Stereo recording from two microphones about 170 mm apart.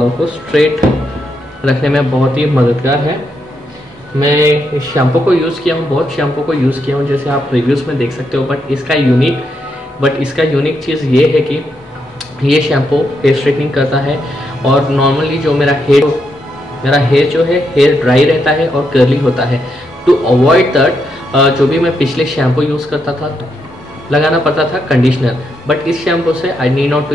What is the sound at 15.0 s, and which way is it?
A man's voice, centre (ahead or behind).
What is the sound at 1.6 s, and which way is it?
A man's voice, 5° left (ahead or behind).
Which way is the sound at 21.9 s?
Centre (ahead or behind).